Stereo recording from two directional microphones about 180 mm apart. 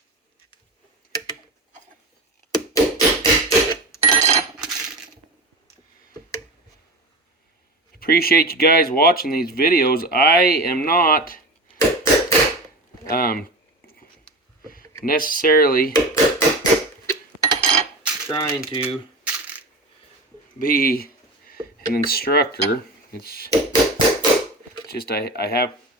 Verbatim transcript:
Appreciate you guys watching these videos. I am not um, necessarily trying to be an instructor. It's just I, I have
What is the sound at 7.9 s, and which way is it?
Speech, 55° left (ahead or behind).